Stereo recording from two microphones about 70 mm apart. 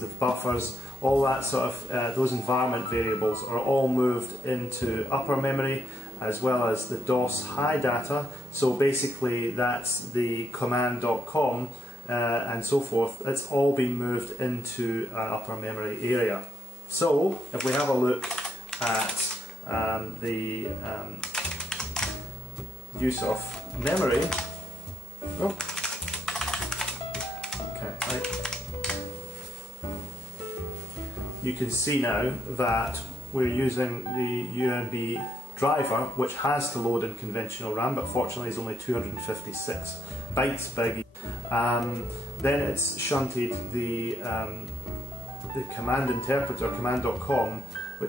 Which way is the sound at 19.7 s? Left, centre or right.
Left.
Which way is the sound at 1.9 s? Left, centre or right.
Left.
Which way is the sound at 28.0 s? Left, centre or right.
Centre.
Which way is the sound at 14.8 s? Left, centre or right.
Left.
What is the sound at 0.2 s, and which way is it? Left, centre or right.
Speech, left.